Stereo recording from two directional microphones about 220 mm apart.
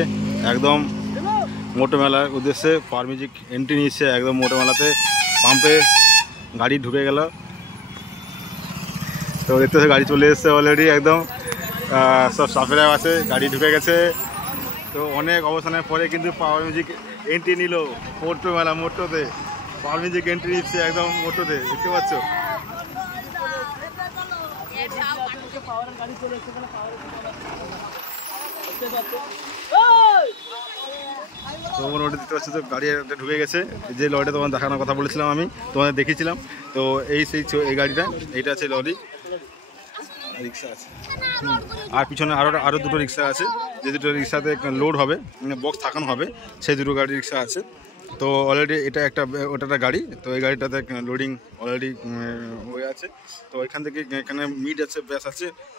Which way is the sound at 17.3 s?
45° left (ahead or behind).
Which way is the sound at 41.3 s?
10° right (ahead or behind).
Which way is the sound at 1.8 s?
5° right (ahead or behind).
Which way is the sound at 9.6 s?
5° right (ahead or behind).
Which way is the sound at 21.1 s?
40° right (ahead or behind).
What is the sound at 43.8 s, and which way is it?
A man's voice, 5° right (ahead or behind).